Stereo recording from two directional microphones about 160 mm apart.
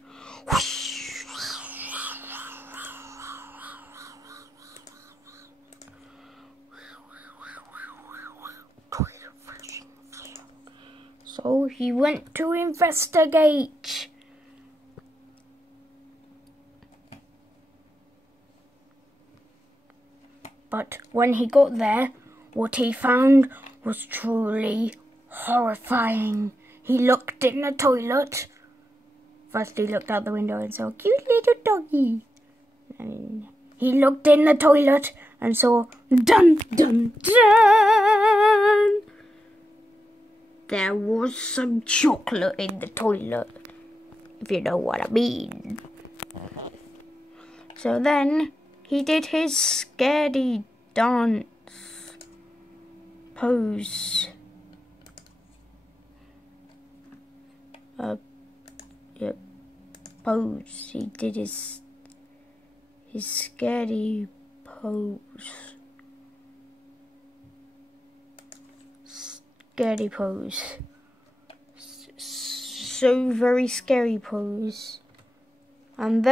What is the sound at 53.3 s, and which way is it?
A woman's voice, 5° left (ahead or behind).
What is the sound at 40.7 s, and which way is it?
A woman's voice, 5° left (ahead or behind).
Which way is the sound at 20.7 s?
15° right (ahead or behind).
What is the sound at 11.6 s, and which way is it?
Speech, centre (ahead or behind).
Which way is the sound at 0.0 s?
5° left (ahead or behind).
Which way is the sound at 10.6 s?
30° right (ahead or behind).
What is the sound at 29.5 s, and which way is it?
Speech, 15° right (ahead or behind).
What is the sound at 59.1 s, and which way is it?
Speech, 5° left (ahead or behind).